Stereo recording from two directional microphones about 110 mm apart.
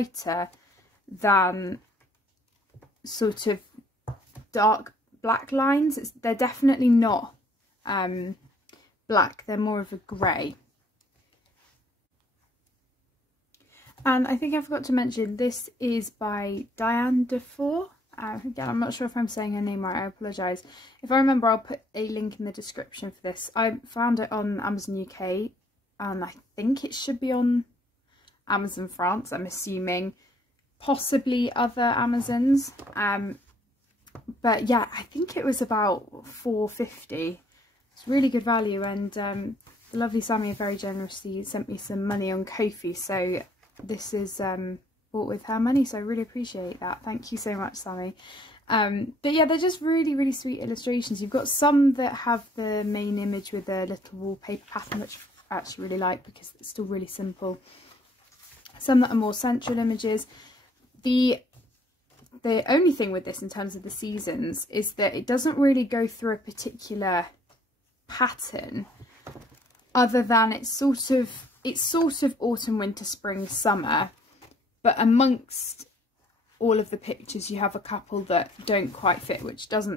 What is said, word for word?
lighter than sort of dark black lines. It's, they're definitely not um, black, they're more of a grey. And I think I forgot to mention, this is by Diane Dufour. Uh, again, I'm not sure if I'm saying her name right, I apologise. If I remember, I'll put a link in the description for this. I found it on Amazon U K, and I think it should be on Amazon France, I'm assuming. Possibly other Amazons. Um, but yeah, I think it was about four fifty. It's really good value, and um, the lovely Sammy very generously sent me some money on Ko-fi, so this is um, bought with her money, so I really appreciate that. Thank you so much, Sammy. Um, but yeah, they're just really, really sweet illustrations. You've got some that have the main image with a little wallpaper pattern, which I actually really like because it's still really simple. Some that are more central images. The the only thing with this in terms of the seasons is that it doesn't really go through a particular pattern, other than it's sort of it's sort of autumn, winter, spring, summer, but amongst all of the pictures you have a couple that don't quite fit, which doesn't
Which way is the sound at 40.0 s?
45° left (ahead or behind).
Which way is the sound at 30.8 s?
55° left (ahead or behind).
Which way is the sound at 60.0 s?
45° left (ahead or behind).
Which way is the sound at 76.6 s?
75° left (ahead or behind).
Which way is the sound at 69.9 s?
30° left (ahead or behind).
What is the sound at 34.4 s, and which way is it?
Speech, 40° left (ahead or behind).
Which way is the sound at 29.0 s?
25° left (ahead or behind).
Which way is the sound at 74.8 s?
75° left (ahead or behind).